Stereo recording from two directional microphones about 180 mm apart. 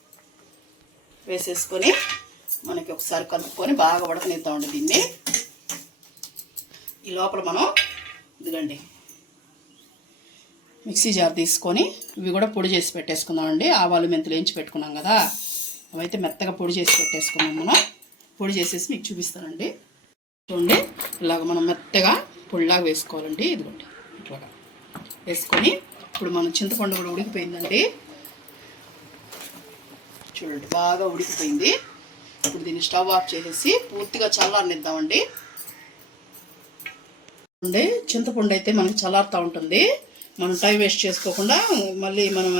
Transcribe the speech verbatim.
వేసేసుకొని మనకి ఒకసారి కలుపుకొని బాగా ఉడకనిద్దామండి దీన్ని. ఈ లోపల మనం ఇదిగండి మిక్సీ జార్ తీసుకొని ఇవి కూడా పొడి చేసి పెట్టేసుకుందామండి. ఆవాలు మెంతులు వేయించి పెట్టుకున్నాం కదా, అవైతే మెత్తగా పొడి చేసి పెట్టేసుకున్నాం. మనం పొడి చేసేసి మీకు చూపిస్తానండి. చూడండి, ఇలాగ మనం మెత్తగా పొడిలాగా వేసుకోవాలండి. ఇదిగోండి ఇట్లాగా వేసుకొని ఇప్పుడు మనం చింతపండు కూడా ఉడికిపోయిందండి. చూడండి బాగా ఉడికిపోయింది. ఇప్పుడు దీన్ని స్టవ్ ఆఫ్ చేసేసి పూర్తిగా చల్లారనిద్దామండి. చింతపండు అయితే మనకి చల్లారుతూ ఉంటుంది. మనం టైం వేస్ట్ చేసుకోకుండా మళ్ళీ మనం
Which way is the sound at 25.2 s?
60° left (ahead or behind).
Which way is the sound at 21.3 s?
55° left (ahead or behind).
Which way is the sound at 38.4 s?
50° left (ahead or behind).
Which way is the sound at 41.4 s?
50° left (ahead or behind).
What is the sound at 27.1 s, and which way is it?
Speech, 45° left (ahead or behind).